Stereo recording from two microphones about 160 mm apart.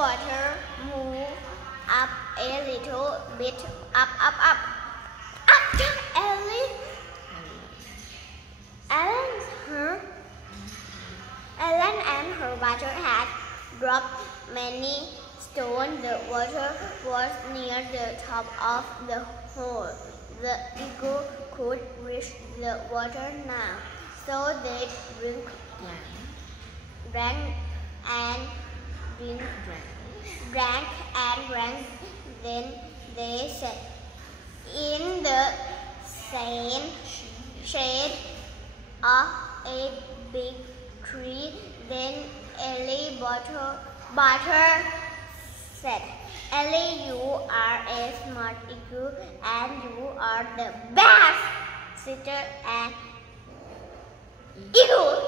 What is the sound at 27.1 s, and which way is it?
A woman's voice, 35° left (ahead or behind).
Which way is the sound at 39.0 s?
35° left (ahead or behind).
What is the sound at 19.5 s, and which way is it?
Speech, 10° left (ahead or behind).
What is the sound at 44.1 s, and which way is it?
A woman's voice, 35° left (ahead or behind).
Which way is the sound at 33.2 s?
35° left (ahead or behind).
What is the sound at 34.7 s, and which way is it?
A woman's voice, 35° left (ahead or behind).